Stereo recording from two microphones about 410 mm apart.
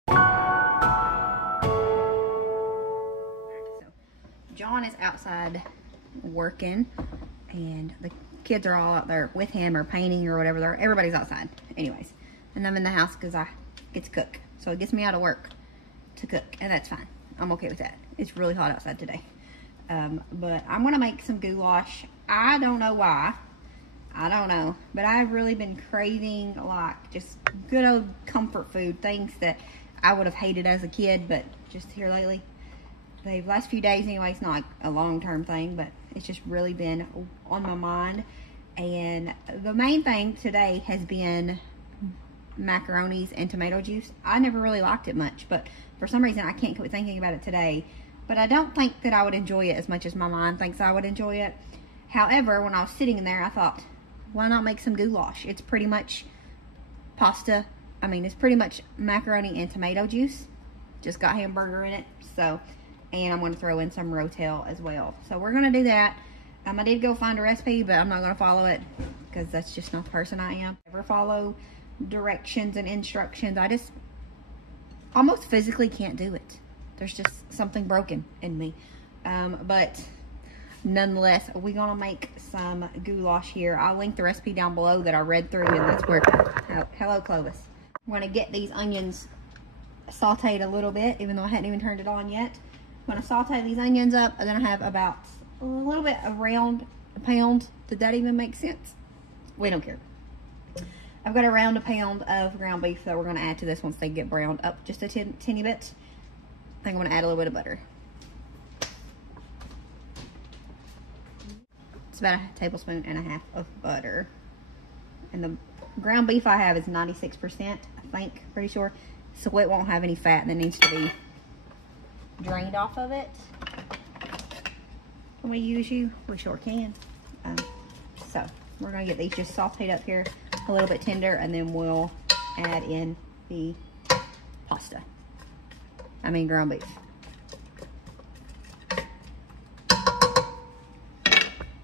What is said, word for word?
So John is outside working, and the kids are all out there with him or painting or whatever. They're, everybody's outside anyways, and I'm in the house because I get to cook. So it gets me out of work to cook, and that's fine. I'm okay with that. It's really hot outside today. Um, but I'm gonna make some goulash. I don't know why. I don't know, but I've really been craving like just good old comfort food, things that I would have hated as a kid, but just here lately, the last few days anyway, it's not like a long-term thing, but it's just really been on my mind. And the main thing today has been macaronis and tomato juice. I never really liked it much, but for some reason I can't quit thinking about it today. But I don't think that I would enjoy it as much as my mind thinks I would enjoy it. However, when I was sitting in there, I thought, why not make some goulash? It's pretty much pasta. I mean, it's pretty much macaroni and tomato juice. Just got hamburger in it. So, and I'm going to throw in some Rotel as well. So we're going to do that. Um, I did go find a recipe, but I'm not going to follow it because that's just not the person I am. I never follow directions and instructions. I just almost physically can't do it. There's just something broken in me. Um, but nonetheless, we're gonna make some goulash here. I'll link the recipe down below that I read through, and that's where, oh, hello Clovis. I'm gonna get these onions sauteed a little bit, even though I hadn't even turned it on yet. I'm gonna saute these onions up. I'm gonna have about a little bit around a pound. Did that even make sense? We don't care. I've got around a pound of ground beef that we're gonna add to this once they get browned up just a teeny bit. I think I'm gonna add a little bit of butter. It's about a tablespoon and a half of butter. And the ground beef I have is ninety-six percent, I think, pretty sure. So it won't have any fat that needs to be drained off of it. Can we use you? We sure can. Um, so we're gonna get these just sauteed up here a little bit tender, and then we'll add in the pasta. I mean ground beef.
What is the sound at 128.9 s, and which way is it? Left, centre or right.
Speech, centre.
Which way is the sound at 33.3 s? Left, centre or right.
Right.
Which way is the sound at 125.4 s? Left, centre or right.
Centre.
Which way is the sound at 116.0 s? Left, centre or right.
Centre.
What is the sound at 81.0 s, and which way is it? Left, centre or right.
Speech, right.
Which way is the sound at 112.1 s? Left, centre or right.
Right.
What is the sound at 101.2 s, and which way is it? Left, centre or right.
A woman's voice, centre.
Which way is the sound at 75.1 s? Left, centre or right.
Centre.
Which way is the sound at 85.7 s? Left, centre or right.
Right.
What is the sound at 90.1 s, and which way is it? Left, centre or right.
A woman's voice, centre.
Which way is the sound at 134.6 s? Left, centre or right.
Centre.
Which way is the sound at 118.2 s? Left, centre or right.
Centre.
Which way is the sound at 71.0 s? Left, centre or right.
Centre.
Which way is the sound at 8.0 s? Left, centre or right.
Right.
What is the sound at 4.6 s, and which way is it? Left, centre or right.
Speech, centre.